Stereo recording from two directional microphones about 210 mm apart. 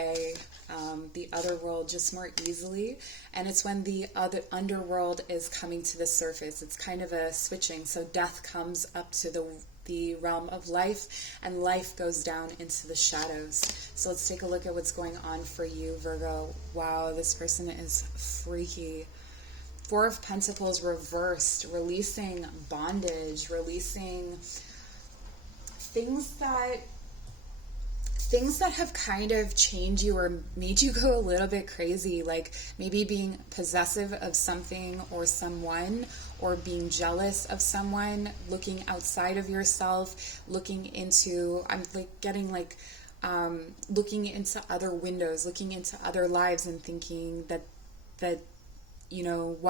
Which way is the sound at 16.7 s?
50° right (ahead or behind).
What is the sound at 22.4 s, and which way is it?
Speech, 50° right (ahead or behind).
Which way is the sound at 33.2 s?
55° right (ahead or behind).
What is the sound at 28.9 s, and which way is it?
A woman's voice, 55° right (ahead or behind).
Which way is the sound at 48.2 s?
50° right (ahead or behind).